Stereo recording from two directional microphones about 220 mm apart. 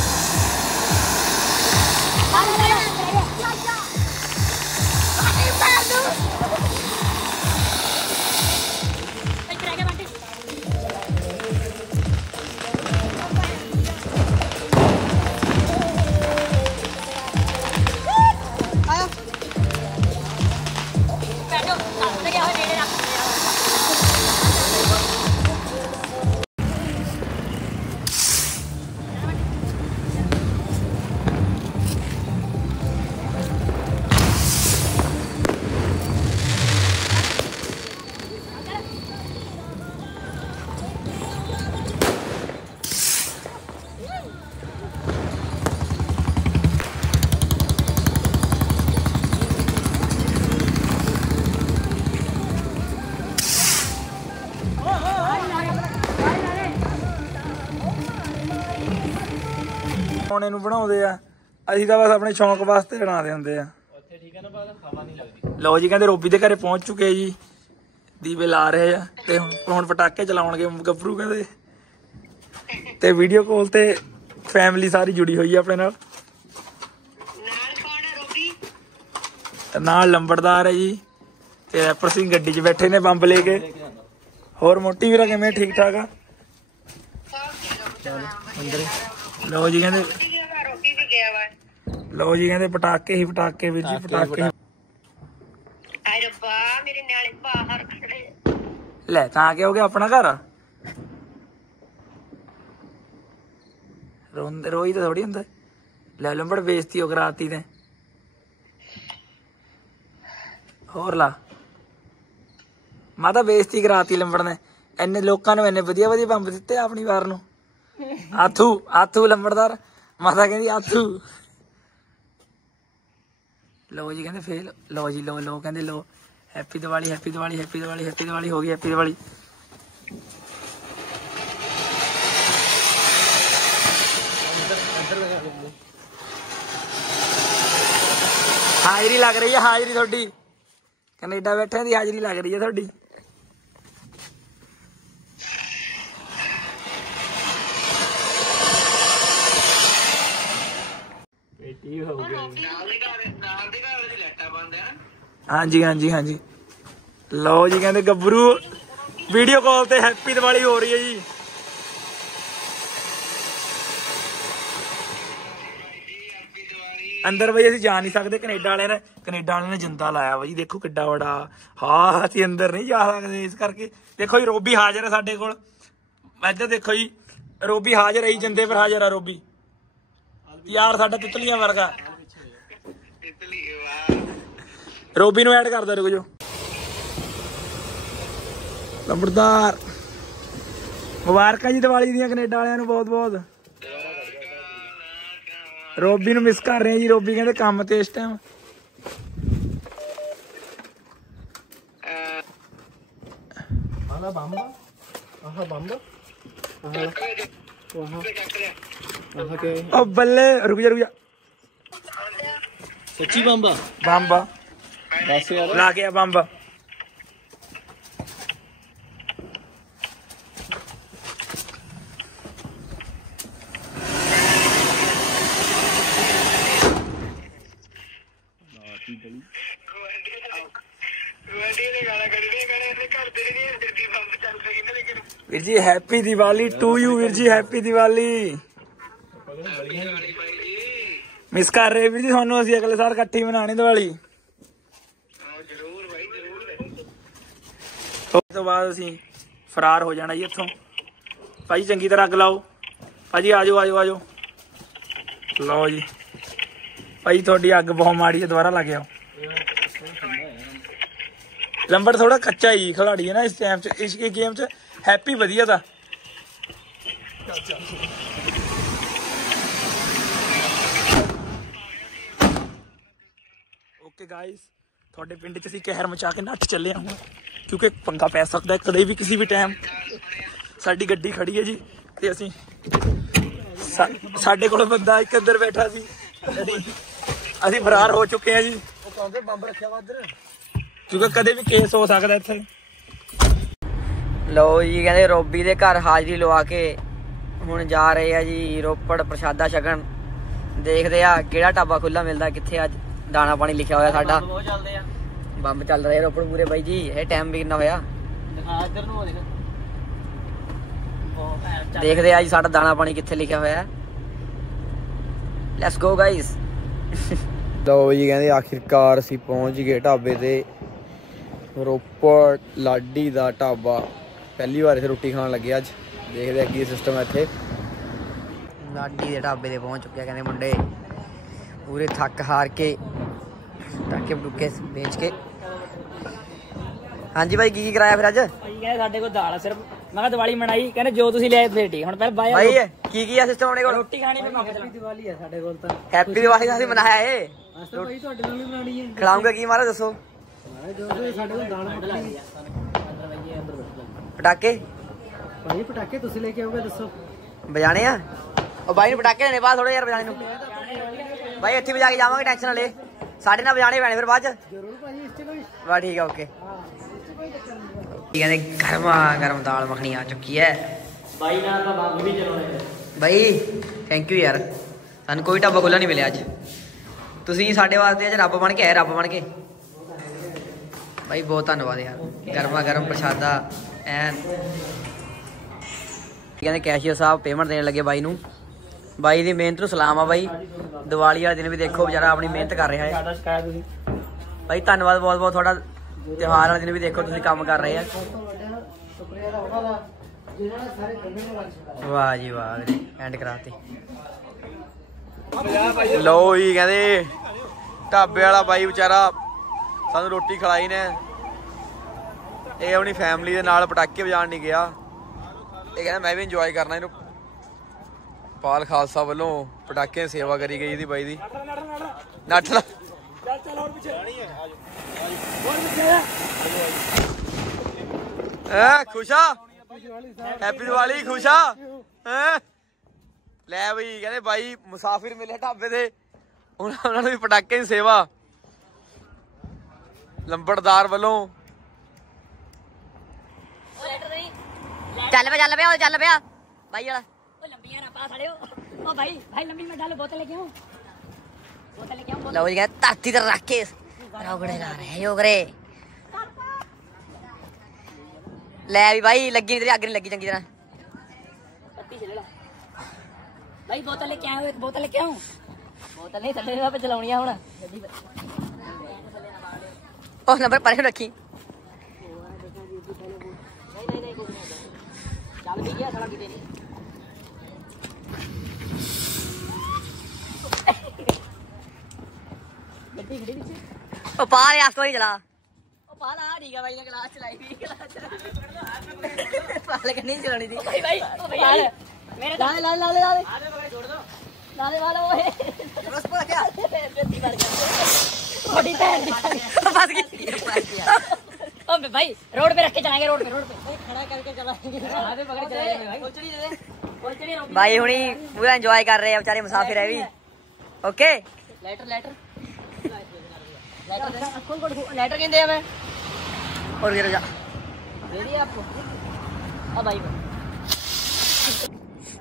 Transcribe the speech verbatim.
खाने नूं बनाउंदे आ असीं तां बस अपने शौक वास्ते बनाते हुंदे आ। उत्थे ठीक है ना बात हवा नहीं लगदी। लो जी कहंदे रोबी दे घरे पहुंच चुके जी, दीवे ला रहे आ ते हुण पटाके चलाउणगे गभरू कहंदे ते वीडियो कॉल ते फैमिली सारी जुड़ी हुई है अपने नाल। नाल कौन है रोबी? नाल लंबड़दार है जी ते रैपर सिंह गड्डी च बैठे ने बंब लेके। होर मोटी वीरा किवें ठीक ठाक आ? लो जी कहंदे लो जी कहंदे पटाके ही पटाके वीर जी पटाके। हाय रब्बा मेरे न्याणे बाहर खड़े ले तां क्या हो गया अपना घर रोंदे रोई तो थोड़ी हुंदा। ले लंबड़ बेइज्जती हो कराती ते होर ला माता बेइज्जती कराती लंबड़ ने। इन्ने लोकां नूं इन्ने वधिया वधिया बंब दित्ते अपनी वार नूं। आथू आथू लंबड़दार माता कहंदी आथू। लो जी कहंदे फेल। लो जी लो लो कहंदे लो happy Diwali happy Diwali happy Diwali happy Diwali हो गई हैप्पी दिवाली। हाजरी लग रही है हाजरी थोड़ी कनेडा बैठे दी हाजरी लग रही है थोड़ी। हाँ जी हाँ जी हाँ जी। लो जी कहते गब्बरू वीडियो कॉल ते हैप्पी दिवाली हो रही है जी। अंदर बई असीं जा नहीं सकते कनेडा वाले ने कनेडा वाले ने जिंदा लाया वा जी। देखो किड्डा बड़ा हाँ असीं अंदर नहीं जा सकते इस करके। देखो जी रोबी हाजिर है साडे कोल। इधर देखो जी रोबी हाजिर है जिंदे पर हाजिर है रोबी यार साडा तितलियां वर्गा। रोबी नूं ऐड कर दो रुक जो लंबड़दार। मुबारकां जी दिवाली दियां कनेडा वालियां नूं बहुत बहुत। रोबी नूं मिस कर रहे हैं जी। रोबी कहंदे काम ते इस टाइम आला बंब आहा बंब ओ बल्ले रुक जा रुक जा सच्ची बंबा बंबा दस यार ला के बंबा। Veer ji happy Diwali to you Veer ji happy Diwali. Miss कर रहे वीर जी थानू असीं अगले साल इकट्ठी मनानी दिवाली। उस तो बाद असीं फरार हो जाना जी इत्थों। भाजी चंगी तरह अग लाओ भाजी आ जाओ आ जाओ आ जाओ। लो जी भाई थोड़ी अग बहुत माड़ी है दोबारा लग आओ। लंबड़ थोड़ा कच्चा ही खिलाड़ी है ना इस टाइम च इस गेम च। हैप्पी वधिया था ओके गाइस, थोड़े पिंड च असीं कहर मचा के नੱਠ ਚੱਲੇ ਹਾਂ क्योंकि पंगा पै सकता है कदे भी किसी भी टाइम। साडी गड्डी खड़ी है जी ते असीं साडे कोल बंदा एक अंदर बैठा सी, असीं फरार हो चुके हैं जी क्योंकि कदे भी केस हो सकता इत्थे। लो जी कहते रोबी दे घर हाजरी लवा के हुण जा रहे हैं जी रोपड़ प्रसादा छकन। देखते आ किहड़ा ढाबा खुला मिलता कित्थे अज दाना पानी लिखा होया साडा। बंब चल रहे रोपड़ पूरे बाई जी। ये टाइम भी कितना होया देखते आ जी साडा दाना पानी कित्थे लिखा होया। Let's go guys. लो जी कहते आखिरकार असीं पहुंच गए ढाबे ते रोपड़ लाडी दा ढाबा। पहली बार इत्थे रोटी खान लगे अज। देखते की सिस्टम है इत्थे। लाडी दे ढाबे ते पहुंच चुके कहते मुंडे पूरे थक हार के टाके टुके बेच के। हाँ जी भाई की कराया फिर अज? साडे कोल दाल सिर्फ मैं कहा दिवाली मनाई कहने जो तुसीं ले फिर ठीक। हुण पहले बाय भाई की की सिस्टम होने कोल रोटी खानी ते हैप्पी दिवाली है साडे कोल तां। हैप्पी दिवाली असीं मनाया है अस तां भाई तुहाडे नाल भी मनानी है। खिलाऊंगा की मारा दसो जो जो साडे कोल दाल मटली पटाके भाई पटाके तुसीं लेके आओगे दसो बजाने आ। ओ भाई ने पटाके लेने बाद थोड़े यार बजाने नूं भाई इत्थे बजा के जावांगे टेंशन ना ले। साढ़े ना बजाने पैने फिर बाद वाह ठीक है ओके। कहते गर्मा गर्म दाल मखनी आ चुकी है भाई ना तो बंब भी चलाने भाई। थैंक यू यार सानू कोई ढाबा खुला नहीं मिले अज। तुसीं साडे वास्ते अज रब बन के आए रब बन के भाई। बहुत धन्नवाद यार। गर्मा गर्म प्रसादा एन। कहते कैशियर साहब पेमेंट देने लगे बाई नूं। बाई दी मेहनत नूं सलाम आ भाई। दिवाली वाले दिन भी देखो बेचारा अपनी मेहनत कर रहा है भाई। धन्नवाद बहुत बहुत थोड़ा। त्योहार वाले दिन भी देखो तुसीं काम कर रहे हैं। वाह जी वाह एंड कराती। लो जी कहते ढाबे वाला बाई बेचारा सानू रोटी खिलाई ने। ये अपनी फैमिली के नाल पटाके बजाण नहीं गया। ये कहना मैं भी इंजॉय करना। इनू पाल खालसा वालों पटाके सेवा करी गई थी by the. नठ La खुशा happy Diwali खुशा लै बई। कहते बाई मुसाफिर मिले ढाबे से उन्होंने भी पटाके की सेवा लंबड़दार वालों। चल पे चल पे चल पे भाई वाला धरती तर रख के रगड़े ला रहे योगरे। ले भी भाई लगी तेरी अग नहीं लगी चंगी तरह भाई। बोतल लेके आऊं एक बोतल लेके आऊं बोतल नहीं थल्ले पे चलाउणी आ हुण गड्डी ओ नंबर पर रखी। नहीं नहीं कुछ नहीं चल भी गया साला किते नहीं। ओ पार यार तो ही चला ओ पार आ ठीक है भाई ने क्लास चलाई भी क्लास पाल के नहीं चलानी थी भाई भाई ओ भाई मेरे ला ला ला ला आगे पकड़ छोड़ दो ला दे वाला वो है बस पा क्या बेटी मार गया बड़ी बहन फंस गई। ओ भाई रोड पे रख के चलाएंगे रोड पे रोड पे खड़ा करके चलाएंगे आगे पकड़ के चलाएंगे भाई। कोचड़ी दे कोचड़ी भाई हुनी पूरा एंजॉय कर रहे हैं बेचारे मुसाफिर है भी। ओके लेटर लेटर लेटर कहते हैं और गिर जा दे दिया आपको। अब भाई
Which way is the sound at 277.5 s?
40° left (ahead or behind).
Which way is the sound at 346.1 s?
5° left (ahead or behind).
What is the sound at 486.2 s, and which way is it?
A woman's voice, 35° left (ahead or behind).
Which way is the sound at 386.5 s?
5° left (ahead or behind).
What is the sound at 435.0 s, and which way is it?
A man's voice, 15° left (ahead or behind).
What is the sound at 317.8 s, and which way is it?
Speech, 5° right (ahead or behind).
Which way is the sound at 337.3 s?
10° left (ahead or behind).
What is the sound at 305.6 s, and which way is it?
A man's voice, 5° right (ahead or behind).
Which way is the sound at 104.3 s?
10° left (ahead or behind).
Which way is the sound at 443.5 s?
35° left (ahead or behind).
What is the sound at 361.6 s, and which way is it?
A man's voice, 15° left (ahead or behind).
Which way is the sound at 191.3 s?
10° left (ahead or behind).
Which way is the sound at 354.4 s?
10° left (ahead or behind).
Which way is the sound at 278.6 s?
25° left (ahead or behind).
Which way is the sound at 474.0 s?
10° left (ahead or behind).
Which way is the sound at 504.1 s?
25° left (ahead or behind).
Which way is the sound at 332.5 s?
10° left (ahead or behind).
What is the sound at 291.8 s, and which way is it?
Speech, 40° left (ahead or behind).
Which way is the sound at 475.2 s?
10° left (ahead or behind).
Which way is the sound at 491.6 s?
30° left (ahead or behind).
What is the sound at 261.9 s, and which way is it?
A man's voice, 20° left (ahead or behind).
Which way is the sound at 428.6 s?
Centre (ahead or behind).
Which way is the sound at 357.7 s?
10° left (ahead or behind).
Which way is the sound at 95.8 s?
35° left (ahead or behind).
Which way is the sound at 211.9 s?
20° left (ahead or behind).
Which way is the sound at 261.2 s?
50° left (ahead or behind).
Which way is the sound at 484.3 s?
5° left (ahead or behind).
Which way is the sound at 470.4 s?
Centre (ahead or behind).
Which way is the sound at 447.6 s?
30° left (ahead or behind).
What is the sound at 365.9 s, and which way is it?
A man's voice, 10° left (ahead or behind).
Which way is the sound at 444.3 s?
35° left (ahead or behind).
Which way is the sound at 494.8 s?
20° left (ahead or behind).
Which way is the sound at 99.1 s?
15° left (ahead or behind).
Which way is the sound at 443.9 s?
20° left (ahead or behind).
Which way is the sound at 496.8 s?
30° left (ahead or behind).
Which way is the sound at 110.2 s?
20° left (ahead or behind).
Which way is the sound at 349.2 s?
10° left (ahead or behind).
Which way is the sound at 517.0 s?
5° left (ahead or behind).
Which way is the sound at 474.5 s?
5° left (ahead or behind).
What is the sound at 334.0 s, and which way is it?
Speech, 10° left (ahead or behind).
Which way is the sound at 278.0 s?
15° left (ahead or behind).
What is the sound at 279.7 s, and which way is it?
Speech, 45° left (ahead or behind).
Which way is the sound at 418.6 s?
Centre (ahead or behind).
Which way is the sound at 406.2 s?
5° left (ahead or behind).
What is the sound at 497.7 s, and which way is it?
Speech, 5° left (ahead or behind).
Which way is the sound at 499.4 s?
Centre (ahead or behind).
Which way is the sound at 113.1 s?
10° left (ahead or behind).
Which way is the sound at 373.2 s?
10° left (ahead or behind).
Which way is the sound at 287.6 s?
10° left (ahead or behind).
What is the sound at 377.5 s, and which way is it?
A man's voice, 5° left (ahead or behind).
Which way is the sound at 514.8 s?
5° left (ahead or behind).